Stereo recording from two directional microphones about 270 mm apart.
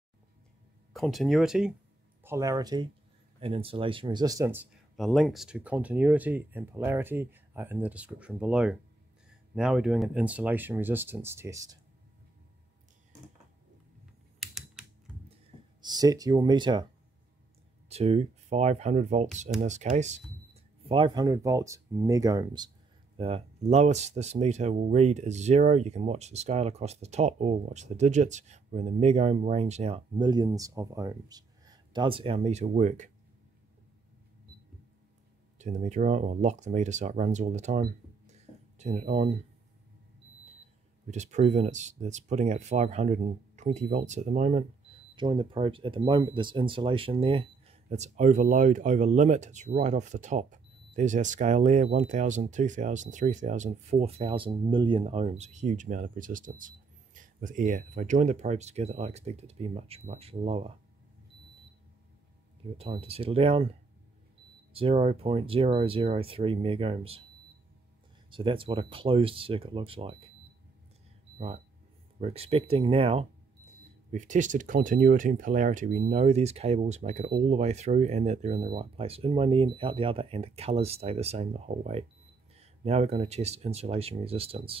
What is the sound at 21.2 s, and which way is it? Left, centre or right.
Speech, centre.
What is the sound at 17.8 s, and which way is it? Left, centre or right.
Speech, right.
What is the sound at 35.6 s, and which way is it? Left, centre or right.
Speech, right.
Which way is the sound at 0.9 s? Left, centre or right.
Centre.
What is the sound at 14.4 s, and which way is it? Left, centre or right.
Typing, centre.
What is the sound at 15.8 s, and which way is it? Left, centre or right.
Speech, centre.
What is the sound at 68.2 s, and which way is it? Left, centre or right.
Speech, centre.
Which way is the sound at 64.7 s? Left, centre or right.
Right.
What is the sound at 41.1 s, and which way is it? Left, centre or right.
Speech, right.